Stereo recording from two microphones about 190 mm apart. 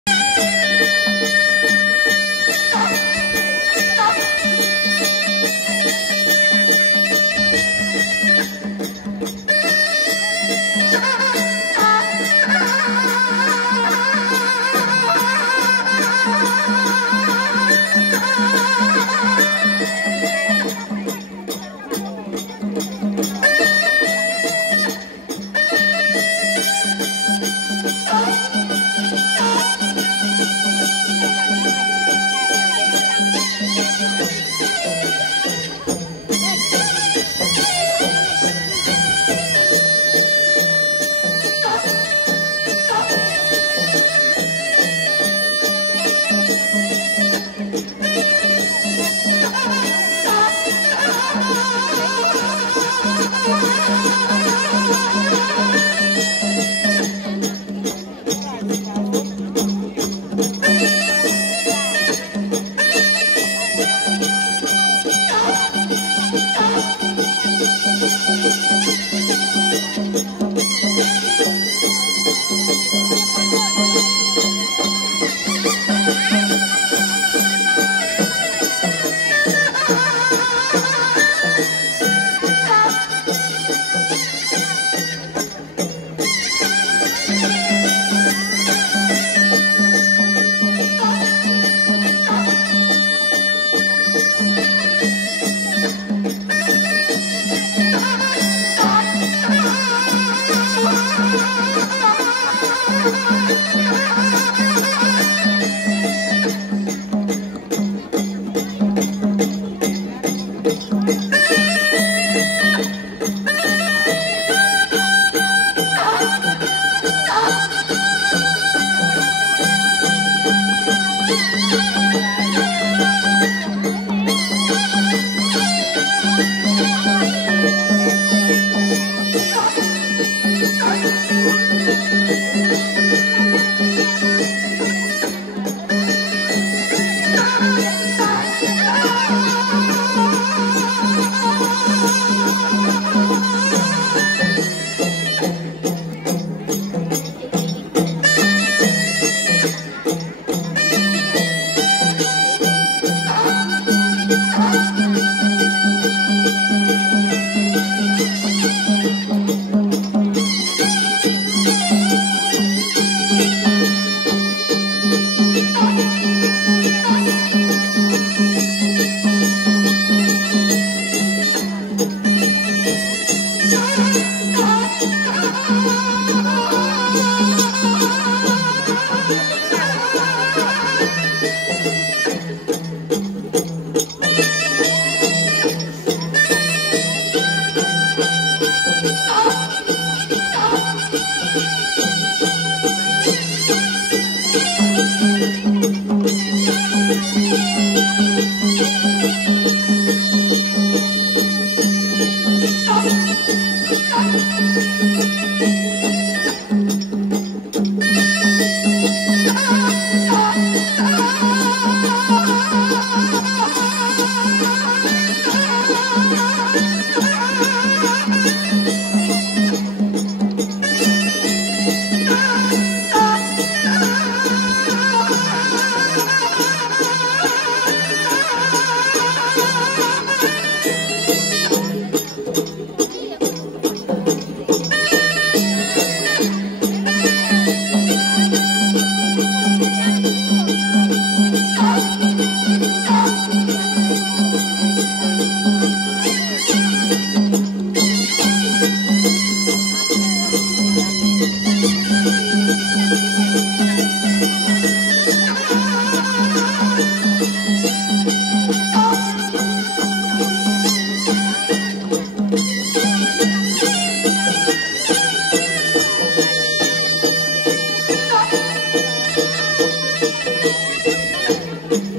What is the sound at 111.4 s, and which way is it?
Bagpipes, 35° right (ahead or behind).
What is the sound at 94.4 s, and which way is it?
Bagpipes, 35° right (ahead or behind).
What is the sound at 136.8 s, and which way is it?
Bagpipes, 55° right (ahead or behind).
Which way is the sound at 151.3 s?
30° right (ahead or behind).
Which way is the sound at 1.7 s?
30° right (ahead or behind).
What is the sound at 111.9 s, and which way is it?
Music, 10° right (ahead or behind).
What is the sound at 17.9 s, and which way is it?
Music, 35° right (ahead or behind).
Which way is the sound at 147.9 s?
50° right (ahead or behind).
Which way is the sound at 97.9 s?
40° right (ahead or behind).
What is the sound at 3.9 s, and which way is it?
Bagpipes, 35° right (ahead or behind).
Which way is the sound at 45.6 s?
35° right (ahead or behind).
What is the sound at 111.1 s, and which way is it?
Music, 15° right (ahead or behind).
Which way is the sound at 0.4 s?
30° right (ahead or behind).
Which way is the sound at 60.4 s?
35° right (ahead or behind).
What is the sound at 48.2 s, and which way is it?
Bagpipes, 35° right (ahead or behind).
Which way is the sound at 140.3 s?
35° right (ahead or behind).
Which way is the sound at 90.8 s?
40° right (ahead or behind).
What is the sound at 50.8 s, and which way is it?
Music, 35° right (ahead or behind).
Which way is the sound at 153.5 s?
50° right (ahead or behind).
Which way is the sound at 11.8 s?
40° right (ahead or behind).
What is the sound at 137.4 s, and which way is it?
Music, 55° right (ahead or behind).